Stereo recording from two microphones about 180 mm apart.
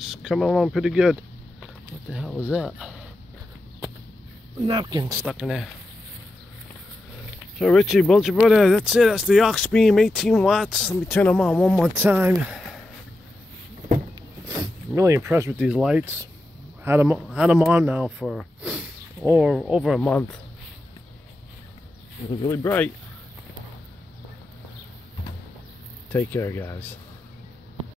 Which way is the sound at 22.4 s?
15° left (ahead or behind).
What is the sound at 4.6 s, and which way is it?
Speech, 25° right (ahead or behind).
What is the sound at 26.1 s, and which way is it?
Speech, 10° left (ahead or behind).